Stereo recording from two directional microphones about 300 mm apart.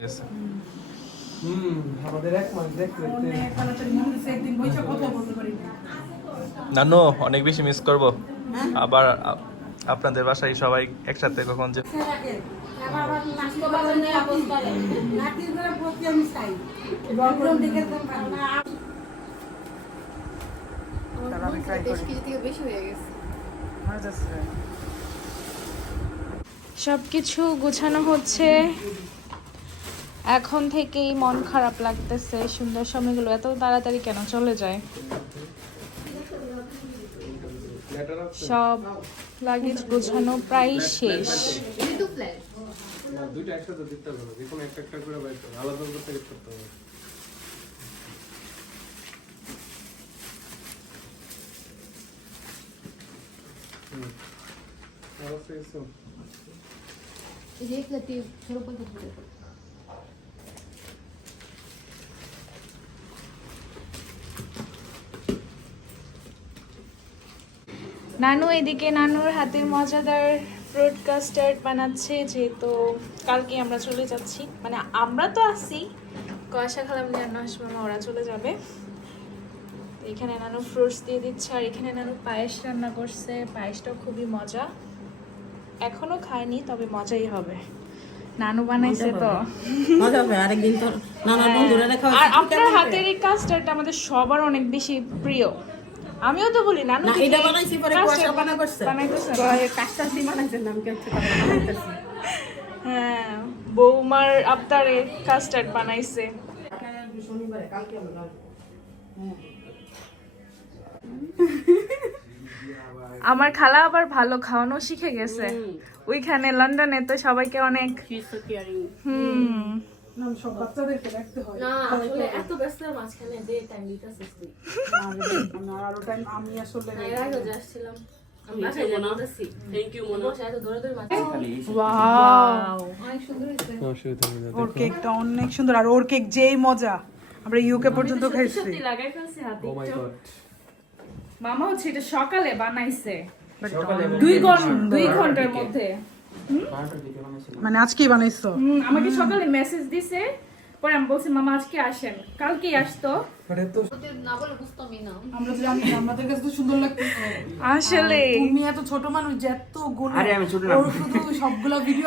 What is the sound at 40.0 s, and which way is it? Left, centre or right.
A woman's voice, centre.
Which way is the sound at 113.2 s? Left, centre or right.
Centre.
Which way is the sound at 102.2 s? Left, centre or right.
Centre.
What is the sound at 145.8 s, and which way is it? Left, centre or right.
A woman's voice, centre.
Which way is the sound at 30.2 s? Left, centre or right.
Centre.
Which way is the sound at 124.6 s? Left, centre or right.
Centre.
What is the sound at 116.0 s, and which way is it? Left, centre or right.
A woman's voice, centre.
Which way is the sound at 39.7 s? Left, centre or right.
Centre.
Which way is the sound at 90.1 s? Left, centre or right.
Centre.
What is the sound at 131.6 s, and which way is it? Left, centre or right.
Speech, centre.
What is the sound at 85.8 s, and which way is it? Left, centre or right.
A woman's voice, centre.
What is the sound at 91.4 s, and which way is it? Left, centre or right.
A woman's voice, centre.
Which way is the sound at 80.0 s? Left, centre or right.
Centre.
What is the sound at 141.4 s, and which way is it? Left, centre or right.
A woman's voice, centre.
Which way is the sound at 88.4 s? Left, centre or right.
Centre.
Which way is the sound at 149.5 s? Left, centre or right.
Centre.